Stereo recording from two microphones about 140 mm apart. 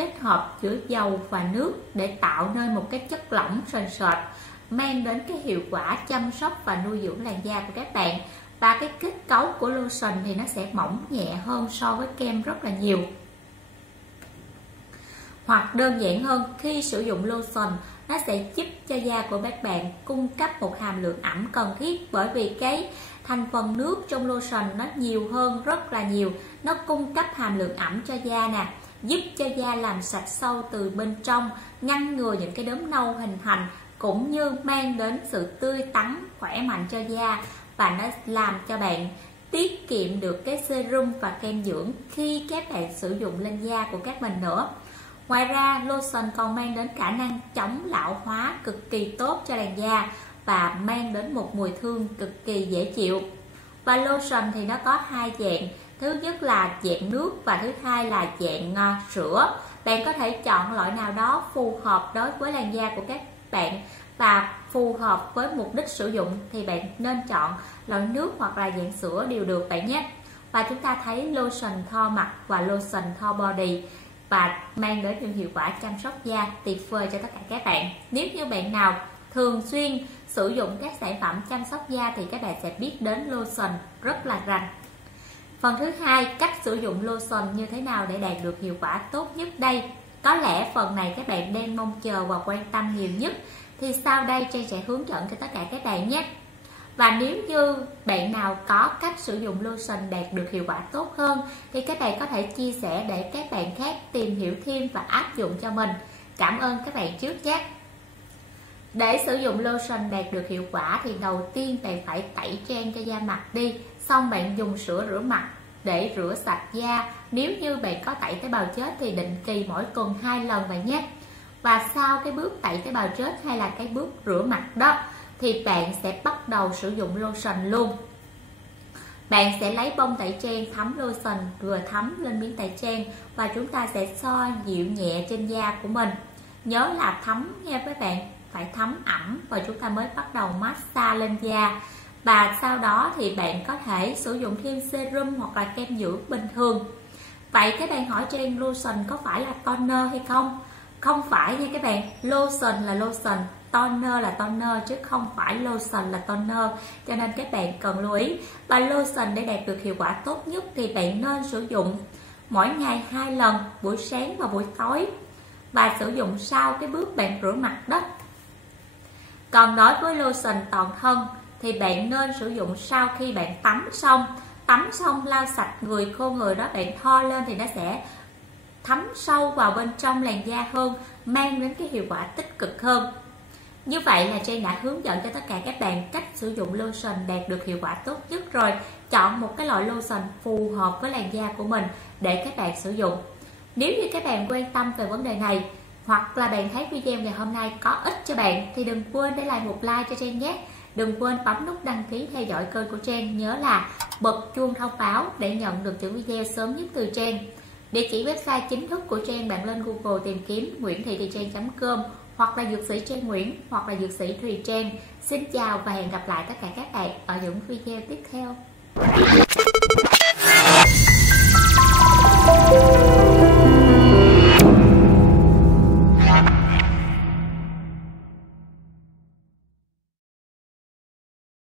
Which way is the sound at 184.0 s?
20° right (ahead or behind).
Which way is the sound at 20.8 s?
20° right (ahead or behind).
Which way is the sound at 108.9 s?
20° right (ahead or behind).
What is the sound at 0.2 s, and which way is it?
A woman's voice, 20° right (ahead or behind).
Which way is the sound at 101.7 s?
20° right (ahead or behind).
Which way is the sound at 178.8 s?
20° right (ahead or behind).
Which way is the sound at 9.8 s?
20° right (ahead or behind).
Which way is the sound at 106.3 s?
20° right (ahead or behind).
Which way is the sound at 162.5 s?
25° right (ahead or behind).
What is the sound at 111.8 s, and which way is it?
A woman's voice, 20° right (ahead or behind).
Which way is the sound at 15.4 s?
20° right (ahead or behind).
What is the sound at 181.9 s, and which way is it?
A woman's voice, 20° right (ahead or behind).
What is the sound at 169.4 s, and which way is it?
A woman's voice, 20° right (ahead or behind).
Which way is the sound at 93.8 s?
20° right (ahead or behind).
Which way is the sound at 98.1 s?
20° right (ahead or behind).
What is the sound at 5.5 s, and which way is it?
A woman's voice, 20° right (ahead or behind).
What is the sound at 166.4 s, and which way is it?
A woman's voice, 20° right (ahead or behind).